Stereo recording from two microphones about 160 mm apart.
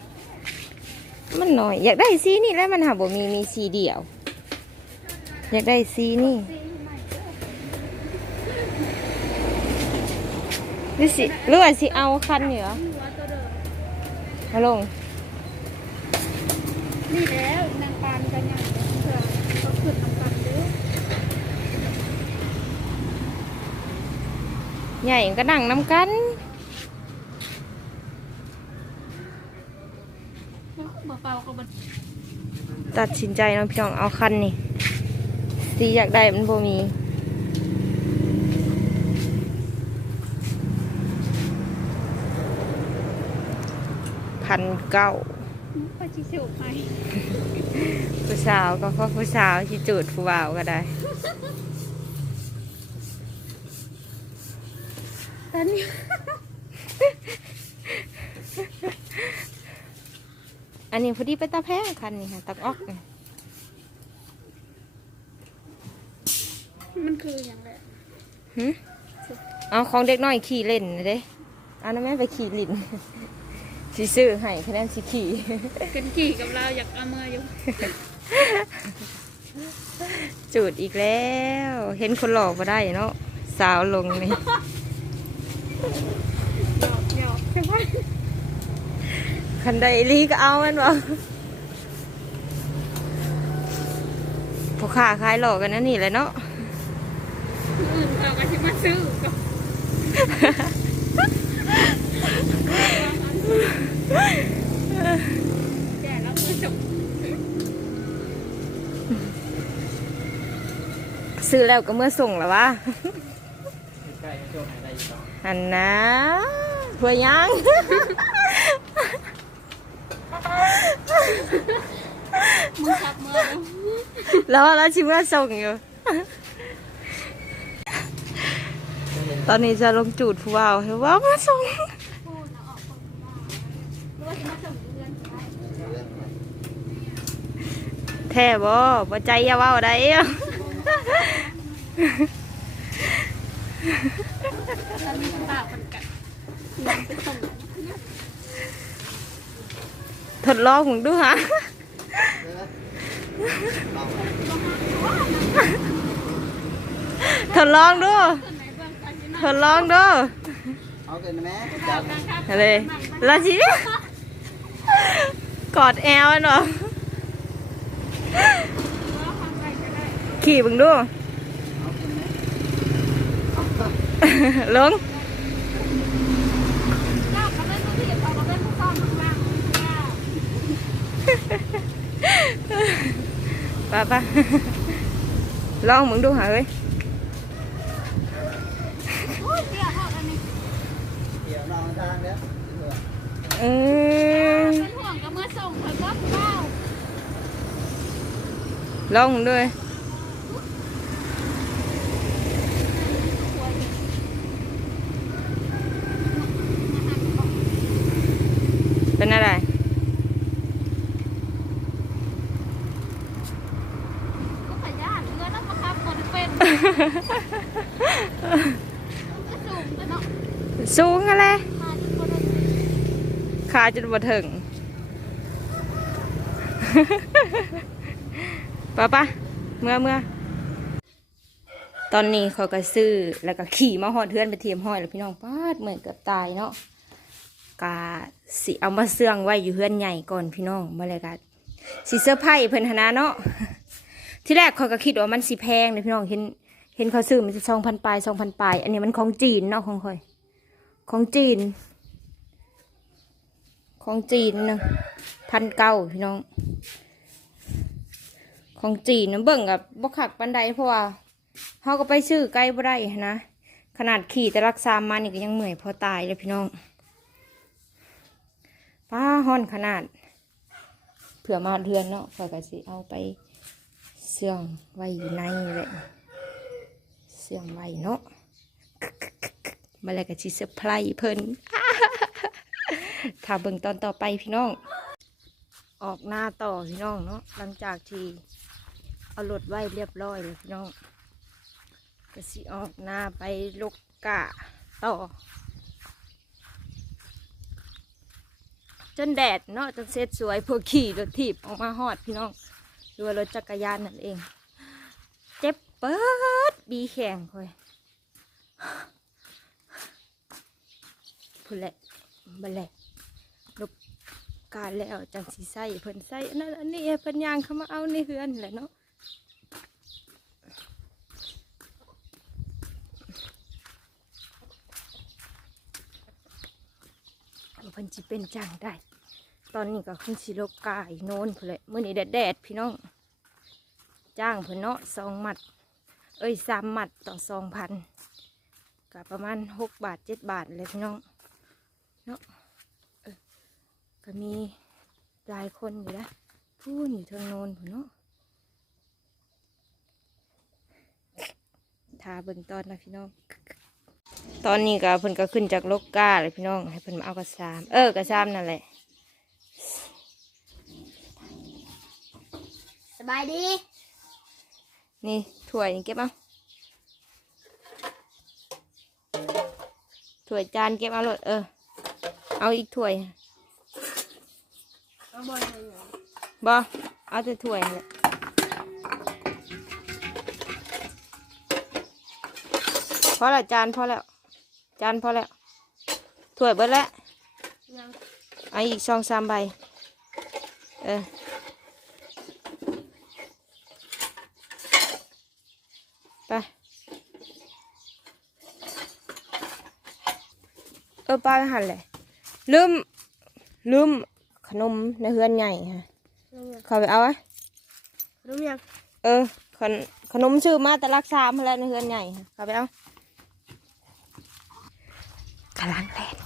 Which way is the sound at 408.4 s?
Centre (ahead or behind).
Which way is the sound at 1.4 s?
35° left (ahead or behind).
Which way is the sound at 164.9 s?
20° right (ahead or behind).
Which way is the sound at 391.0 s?
Centre (ahead or behind).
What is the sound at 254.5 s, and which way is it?
A woman's voice, 25° left (ahead or behind).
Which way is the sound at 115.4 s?
10° right (ahead or behind).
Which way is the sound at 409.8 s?
Centre (ahead or behind).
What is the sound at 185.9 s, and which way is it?
Speech, 20° right (ahead or behind).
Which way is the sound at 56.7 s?
Centre (ahead or behind).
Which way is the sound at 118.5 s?
5° right (ahead or behind).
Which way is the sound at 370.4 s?
Centre (ahead or behind).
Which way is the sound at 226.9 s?
5° left (ahead or behind).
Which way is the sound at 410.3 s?
20° right (ahead or behind).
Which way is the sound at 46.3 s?
50° left (ahead or behind).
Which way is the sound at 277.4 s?
25° right (ahead or behind).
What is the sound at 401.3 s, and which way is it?
Speech, 15° right (ahead or behind).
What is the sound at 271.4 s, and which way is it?
A woman's voice, 25° right (ahead or behind).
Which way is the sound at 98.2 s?
90° right.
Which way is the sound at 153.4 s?
5° right (ahead or behind).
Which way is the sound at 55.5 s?
65° left (ahead or behind).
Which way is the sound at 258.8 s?
25° left (ahead or behind).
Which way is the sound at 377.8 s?
5° left (ahead or behind).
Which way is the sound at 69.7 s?
Centre (ahead or behind).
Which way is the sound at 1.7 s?
15° left (ahead or behind).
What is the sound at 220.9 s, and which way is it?
Speech, centre (ahead or behind).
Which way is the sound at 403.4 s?
5° left (ahead or behind).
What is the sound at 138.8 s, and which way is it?
A woman's voice, 5° right (ahead or behind).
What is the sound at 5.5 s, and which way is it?
Speech, 20° left (ahead or behind).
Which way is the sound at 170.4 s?
15° right (ahead or behind).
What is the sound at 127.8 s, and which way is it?
Pant, 5° left (ahead or behind).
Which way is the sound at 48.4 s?
10° left (ahead or behind).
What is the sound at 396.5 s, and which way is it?
Speech, 5° right (ahead or behind).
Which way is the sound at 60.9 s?
5° left (ahead or behind).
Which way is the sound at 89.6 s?
15° right (ahead or behind).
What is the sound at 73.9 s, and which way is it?
Speech, 5° right (ahead or behind).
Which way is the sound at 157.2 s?
5° right (ahead or behind).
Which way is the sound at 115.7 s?
15° right (ahead or behind).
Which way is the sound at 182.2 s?
5° right (ahead or behind).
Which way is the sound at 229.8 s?
10° left (ahead or behind).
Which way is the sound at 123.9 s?
25° right (ahead or behind).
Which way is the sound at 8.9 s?
90° left.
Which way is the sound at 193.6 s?
25° right (ahead or behind).